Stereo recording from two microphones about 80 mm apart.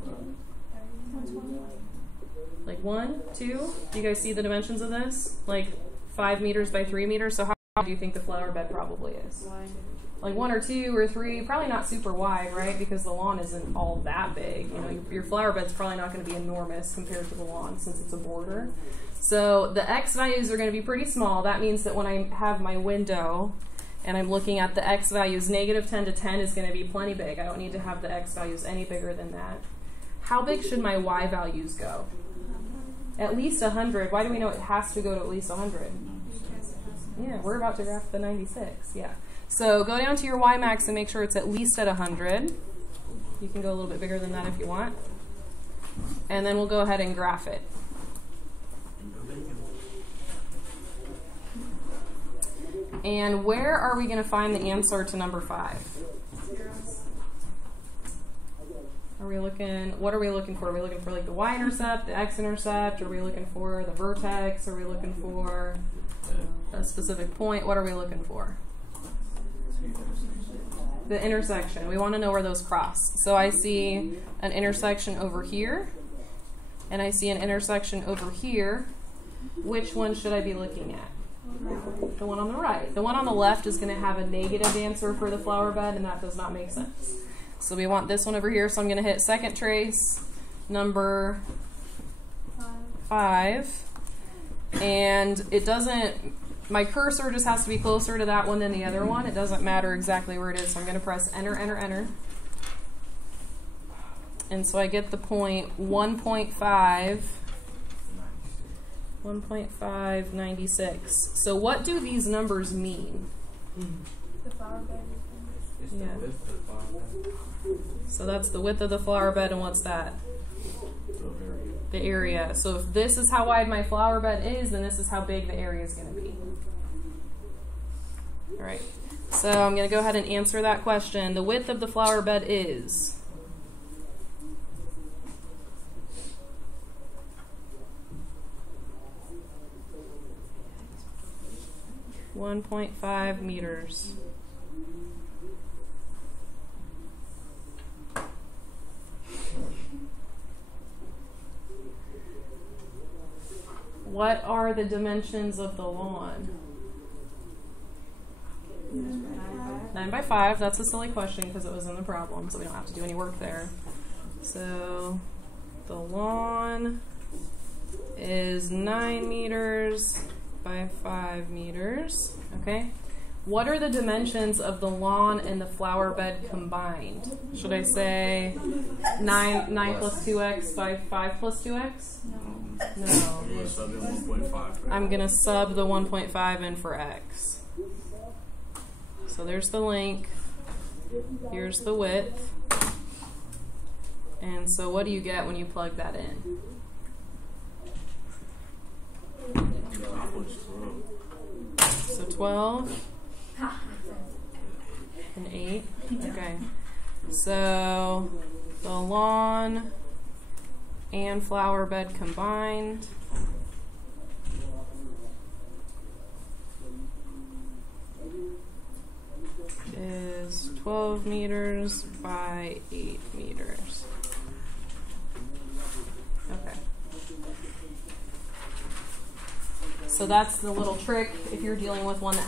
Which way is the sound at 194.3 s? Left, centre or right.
Centre.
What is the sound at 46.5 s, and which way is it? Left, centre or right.
A woman's voice, centre.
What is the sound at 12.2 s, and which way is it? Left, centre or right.
Speech, right.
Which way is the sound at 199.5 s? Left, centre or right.
Left.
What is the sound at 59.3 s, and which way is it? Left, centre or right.
A woman's voice, centre.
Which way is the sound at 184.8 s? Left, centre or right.
Centre.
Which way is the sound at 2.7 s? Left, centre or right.
Centre.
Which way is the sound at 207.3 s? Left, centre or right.
Centre.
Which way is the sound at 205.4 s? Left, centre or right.
Centre.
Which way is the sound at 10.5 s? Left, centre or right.
Centre.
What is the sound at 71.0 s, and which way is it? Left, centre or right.
A woman's voice, centre.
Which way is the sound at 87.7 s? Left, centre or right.
Centre.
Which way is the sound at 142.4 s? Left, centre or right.
Centre.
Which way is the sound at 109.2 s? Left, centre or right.
Centre.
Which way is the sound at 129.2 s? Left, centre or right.
Centre.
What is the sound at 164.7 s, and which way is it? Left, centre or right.
A woman's voice, centre.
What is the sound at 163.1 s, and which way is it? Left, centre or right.
Speech, centre.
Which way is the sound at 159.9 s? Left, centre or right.
Centre.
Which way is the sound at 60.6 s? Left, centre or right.
Centre.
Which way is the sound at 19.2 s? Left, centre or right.
Centre.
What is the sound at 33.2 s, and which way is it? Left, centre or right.
A woman's voice, centre.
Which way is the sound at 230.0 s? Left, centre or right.
Centre.